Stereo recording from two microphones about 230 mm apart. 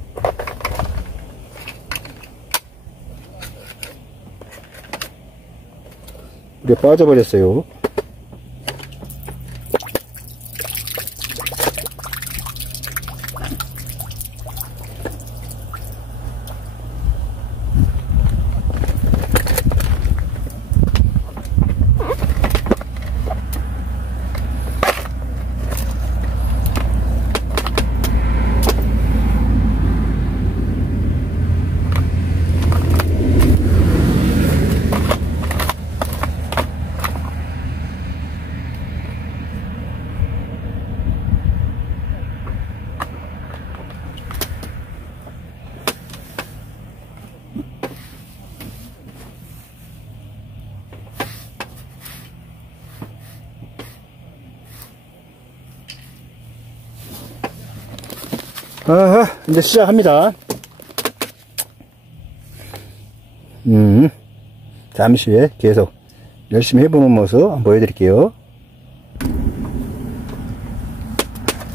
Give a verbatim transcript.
물에 빠져버렸어요. 아하, 이제 시작합니다. 음, 잠시 후에 계속 열심히 해보는 모습 한번 보여드릴게요.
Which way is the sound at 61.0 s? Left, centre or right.
Centre.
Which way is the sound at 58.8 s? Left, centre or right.
Centre.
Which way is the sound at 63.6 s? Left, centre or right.
Centre.